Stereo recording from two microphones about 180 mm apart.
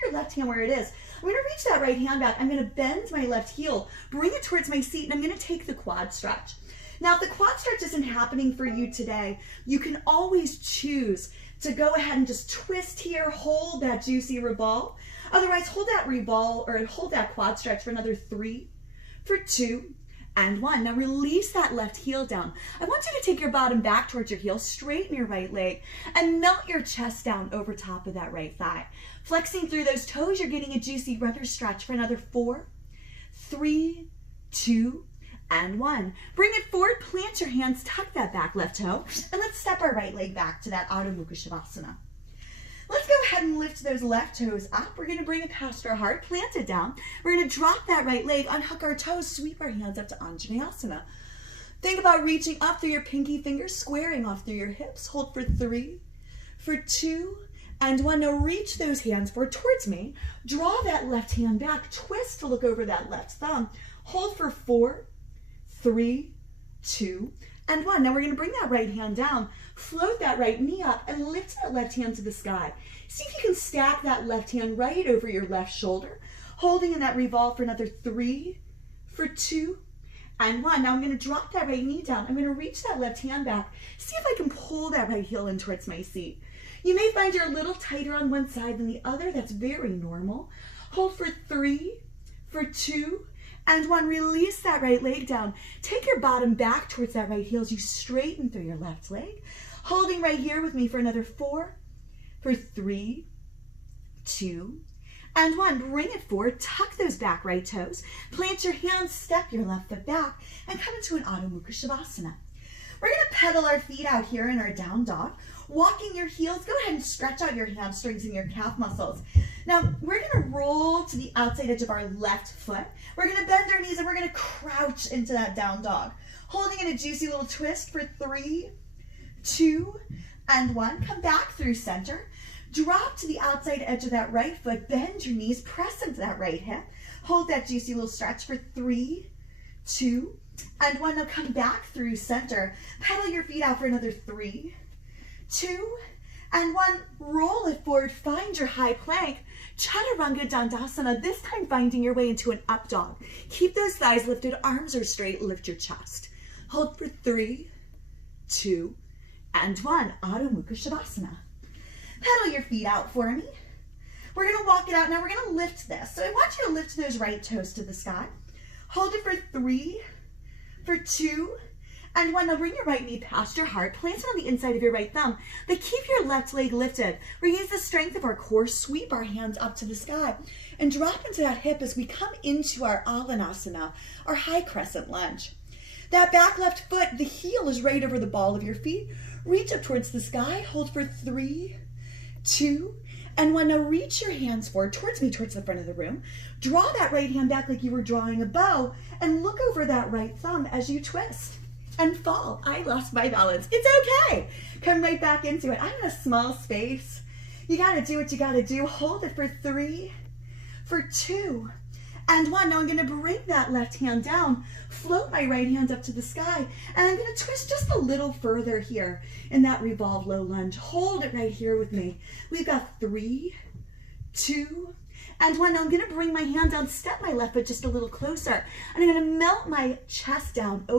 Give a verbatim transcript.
left hand where it is. I'm going to reach that right hand back. I'm going to bend my left heel, bring it towards my seat, and I'm going to take the quad stretch. Now, if the quad stretch isn't happening for you today, you can always choose to go ahead and just twist here, hold that juicy revolve. Otherwise, hold that revolve or hold that quad stretch for another three, for two, and one. Now release that left heel down. I want you to take your bottom back towards your heel, straighten your right leg, and melt your chest down over top of that right thigh. Flexing through those toes, you're getting a juicy rudder stretch for another four, three, two, and one. Bring it forward, plant your hands, tuck that back left toe, and let's step our right leg back to that Adho Mukha Shavasana. Let's go ahead and lift those left toes up. We're gonna bring it past our heart, plant it down. We're gonna drop that right leg, unhook our toes, sweep our hands up to Anjaneyasana. Think about reaching up through your pinky fingers, squaring off through your hips. Hold for three, for two, and one. Now reach those hands forward towards me. Draw that left hand back, twist to look over that left thumb. Hold for four, three, two, and one. Now we're going to bring that right hand down, float that right knee up, and lift that left hand to the sky. See if you can stack that left hand right over your left shoulder, holding in that revolve for another three, for two, and one. Now I'm going to drop that right knee down. I'm going to reach that left hand back. See if I can pull that right heel in towards my seat. You may find you're a little tighter on one side than the other. That's very normal. Hold for three, for two, and one. Release that right leg down. Take your bottom back towards that right heel as you straighten through your left leg. Holding right here with me for another four, for three, two, and one. Bring it forward, tuck those back right toes, plant your hands, step your left foot back, and come into an Adho Mukha Shavasana. We're going to pedal our feet out here in our down dog. Walking your heels, go ahead and stretch out your hamstrings and your calf muscles. Now, we're going to roll to the outside edge of our left foot. We're going to bend our knees and we're going to crouch into that down dog. Holding in a juicy little twist for three, two, and one. Come back through center. Drop to the outside edge of that right foot. Bend your knees, press into that right hip. Hold that juicy little stretch for three, two, and one. Now come back through center. Pedal your feet out for another three, two, and one. Roll it forward, find your high plank. Chaturanga Dandasana, this time finding your way into an up dog. Keep those thighs lifted, arms are straight, lift your chest. Hold for three, two, and one. Adho Mukha Shavasana. Pedal your feet out for me. We're gonna walk it out now. We're gonna lift this. So I want you to lift those right toes to the sky. Hold it for three, for two, and one. Now bring your right knee past your heart, plant it on the inside of your right thumb, but keep your left leg lifted. We use the strength of our core, sweep our hands up to the sky, and drop into that hip as we come into our Avanasana, our high crescent lunge. That back left foot, the heel is right over the ball of your feet. Reach up towards the sky, hold for three, two, and one. Now reach your hands forward towards me, towards the front of the room. Draw that right hand back like you were drawing a bow, and look over that right thumb as you twist and fall. I lost my balance. It's okay. Come right back into it. I'm in a small space. You gotta do what you gotta do. Hold it for three, for two, and one. Now I'm gonna bring that left hand down, float my right hand up to the sky, and I'm gonna twist just a little further here in that revolve low lunge. Hold it right here with me. We've got three, two, and one. Now I'm gonna bring my hand down, step my left foot just a little closer, and I'm gonna melt my chest down over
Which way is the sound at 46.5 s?
15° left (ahead or behind).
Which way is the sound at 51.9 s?
20° left (ahead or behind).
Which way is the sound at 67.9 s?
20° left (ahead or behind).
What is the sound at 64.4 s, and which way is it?
A woman's voice, 25° left (ahead or behind).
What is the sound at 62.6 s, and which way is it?
A woman's voice, 40° left (ahead or behind).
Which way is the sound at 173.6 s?
10° left (ahead or behind).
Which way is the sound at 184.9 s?
25° left (ahead or behind).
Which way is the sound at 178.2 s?
30° left (ahead or behind).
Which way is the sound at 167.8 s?
35° left (ahead or behind).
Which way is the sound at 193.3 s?
25° left (ahead or behind).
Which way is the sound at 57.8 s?
20° left (ahead or behind).